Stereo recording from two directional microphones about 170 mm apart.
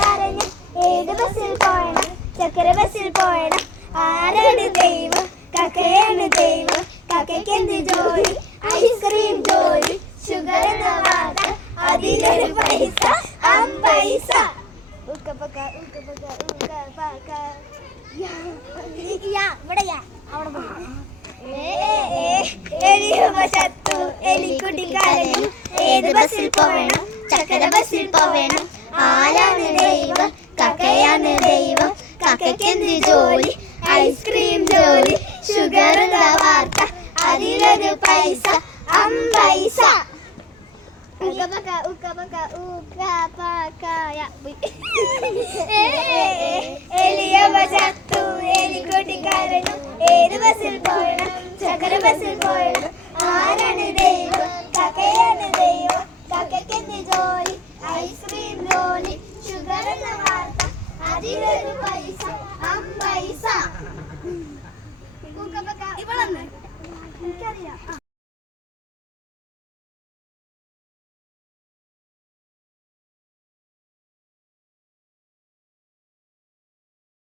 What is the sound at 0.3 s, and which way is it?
Clapping, 20° left (ahead or behind).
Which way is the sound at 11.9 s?
10° right (ahead or behind).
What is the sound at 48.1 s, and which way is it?
Child singing, 10° right (ahead or behind).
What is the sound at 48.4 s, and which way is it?
Speech, 5° right (ahead or behind).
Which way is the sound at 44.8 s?
10° right (ahead or behind).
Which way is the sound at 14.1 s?
30° right (ahead or behind).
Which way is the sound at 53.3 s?
15° right (ahead or behind).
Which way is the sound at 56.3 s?
15° right (ahead or behind).